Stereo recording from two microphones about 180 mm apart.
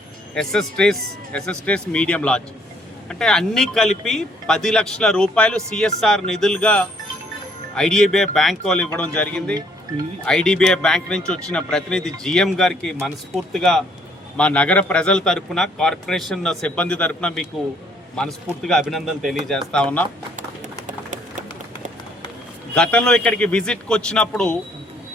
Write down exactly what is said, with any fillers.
SS trace SS trace medium large అంటే అన్నీ కలిపి పది లక్షల రూపాయలు సిఎస్ఆర్ నిధులుగా ఐడిబిఐ బ్యాంక్ వాళ్ళు ఇవ్వడం జరిగింది. ఐడిబిఐ బ్యాంక్ నుంచి వచ్చిన ప్రతినిధి జిఎం గారికి మనస్ఫూర్తిగా మా నగర ప్రజల తరఫున కార్పొరేషన్ సిబ్బంది తరఫున మీకు మనస్ఫూర్తిగా అభినందనలు తెలియజేస్తా ఉన్నాం. గతంలో ఇక్కడికి విజిట్కి వచ్చినప్పుడు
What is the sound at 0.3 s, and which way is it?
Speech, 5° left (ahead or behind).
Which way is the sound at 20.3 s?
45° right (ahead or behind).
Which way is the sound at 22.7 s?
5° left (ahead or behind).